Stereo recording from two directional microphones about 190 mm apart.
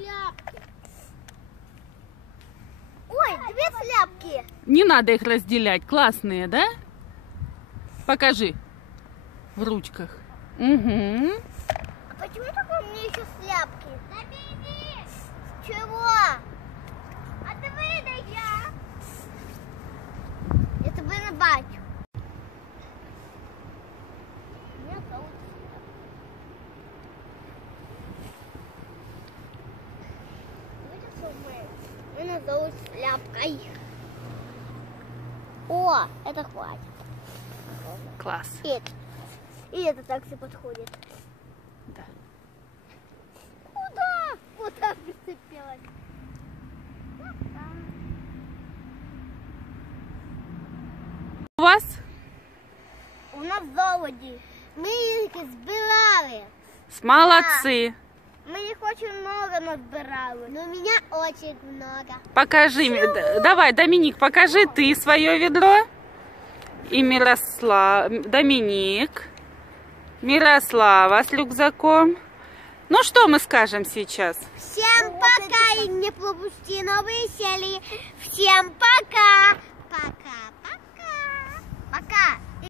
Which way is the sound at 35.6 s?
30° right (ahead or behind).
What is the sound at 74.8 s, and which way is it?
A child's voice, 15° left (ahead or behind).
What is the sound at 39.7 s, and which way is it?
Speech, 5° right (ahead or behind).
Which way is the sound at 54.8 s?
20° left (ahead or behind).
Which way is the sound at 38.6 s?
20° right (ahead or behind).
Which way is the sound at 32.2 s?
45° right (ahead or behind).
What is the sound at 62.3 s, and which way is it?
Speech, centre (ahead or behind).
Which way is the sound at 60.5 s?
15° left (ahead or behind).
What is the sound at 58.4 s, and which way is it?
Speech, 10° right (ahead or behind).